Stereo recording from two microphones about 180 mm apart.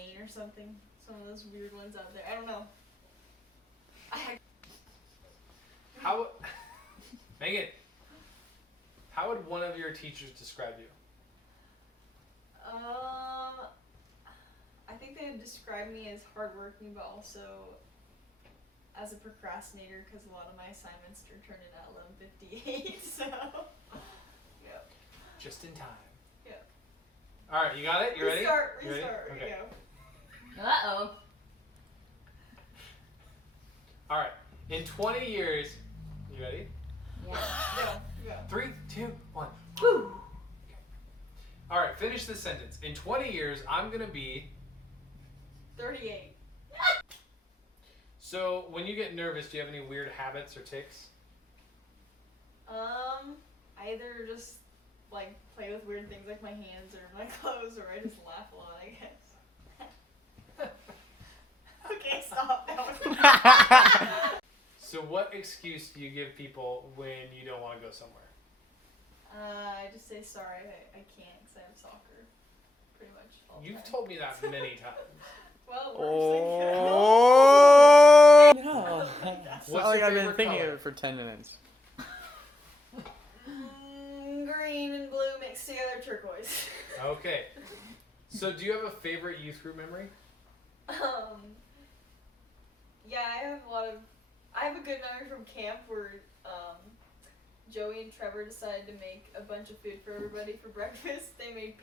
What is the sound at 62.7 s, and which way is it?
Snicker, 10° right (ahead or behind).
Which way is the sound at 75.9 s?
Centre (ahead or behind).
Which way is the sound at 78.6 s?
35° right (ahead or behind).